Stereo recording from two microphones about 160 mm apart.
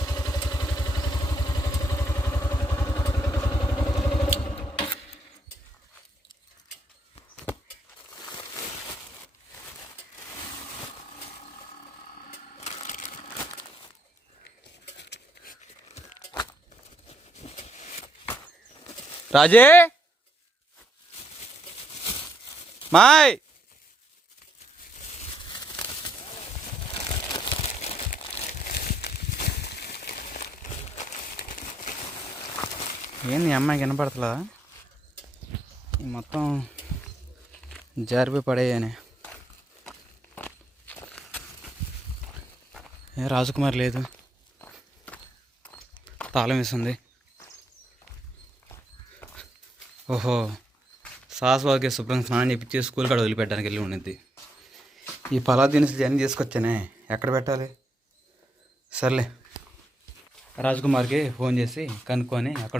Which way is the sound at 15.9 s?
45° left (ahead or behind).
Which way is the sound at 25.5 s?
25° left (ahead or behind).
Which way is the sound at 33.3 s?
5° left (ahead or behind).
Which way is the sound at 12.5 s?
40° left (ahead or behind).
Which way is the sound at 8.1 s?
25° left (ahead or behind).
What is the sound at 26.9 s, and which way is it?
Crumpling, 30° left (ahead or behind).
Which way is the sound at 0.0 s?
25° left (ahead or behind).